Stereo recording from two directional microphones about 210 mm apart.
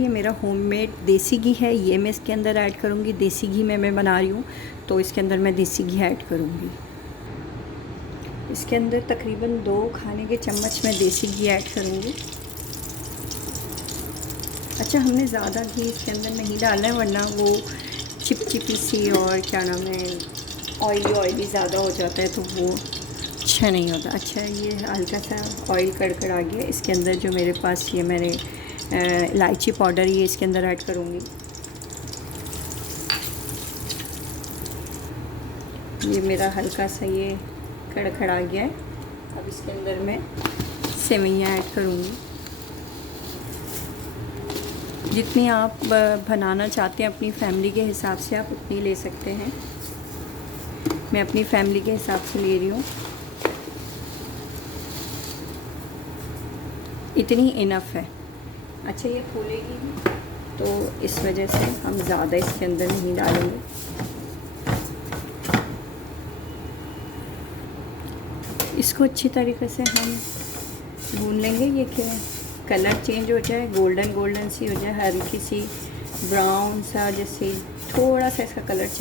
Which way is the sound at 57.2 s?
55° left (ahead or behind).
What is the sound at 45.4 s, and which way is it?
A woman's voice, 60° left (ahead or behind).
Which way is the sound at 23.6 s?
60° left (ahead or behind).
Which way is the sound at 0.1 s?
55° left (ahead or behind).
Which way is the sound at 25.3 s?
50° left (ahead or behind).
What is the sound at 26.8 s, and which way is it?
Speech, 55° left (ahead or behind).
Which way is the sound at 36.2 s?
45° left (ahead or behind).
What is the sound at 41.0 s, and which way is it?
A woman's voice, 60° left (ahead or behind).